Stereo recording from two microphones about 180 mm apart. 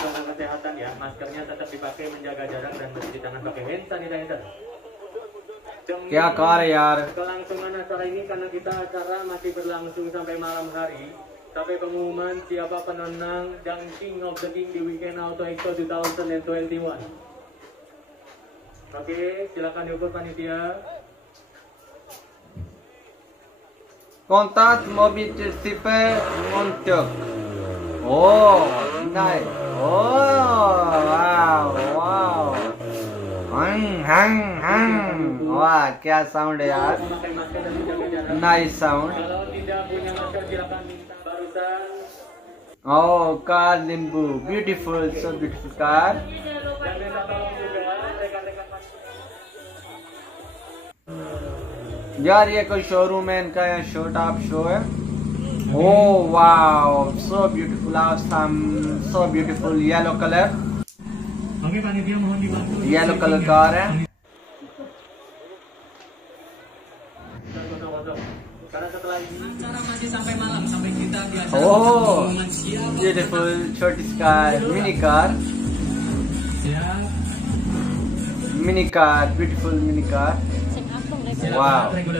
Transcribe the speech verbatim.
Jaga kesehatan ya, maskernya tetap dipakai, menjaga jarak dan mencuci tangan pakai hand sanitizer. Kya kar yaar. Kelangsungan acara ini karena kita acara masih berlangsung sampai malam hari. Sampai pengumuman siapa penenang dan King of the King di Weekend Auto Expo dua ribu dua puluh satu. Oke, silakan diukur panitia. Kontak mobil tipe untuk. Oh, nice. Oh, wow, wow. Hang, hang, hang. Wah, क्या sound है यार? Nice sound. Oh, car limbu, beautiful, so beautiful car. यार ये कोई showroom है इनका, यहाँ show top show है. Oh wow, so beautiful, awesome, so beautiful, yellow color. Yellow color car है. Oh, beautiful, छोटी car, mini car. Mini car, beautiful mini car. Wow.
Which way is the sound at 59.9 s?
5° right (ahead or behind).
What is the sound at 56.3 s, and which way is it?
Speech, 5° right (ahead or behind).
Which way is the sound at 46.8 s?
70° right (ahead or behind).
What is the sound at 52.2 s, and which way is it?
Speech, 10° right (ahead or behind).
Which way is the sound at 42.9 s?
10° right (ahead or behind).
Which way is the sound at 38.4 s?
10° right (ahead or behind).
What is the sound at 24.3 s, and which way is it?
Speech, 5° right (ahead or behind).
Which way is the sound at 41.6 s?
75° right (ahead or behind).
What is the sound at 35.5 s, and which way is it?
Speech, 10° right (ahead or behind).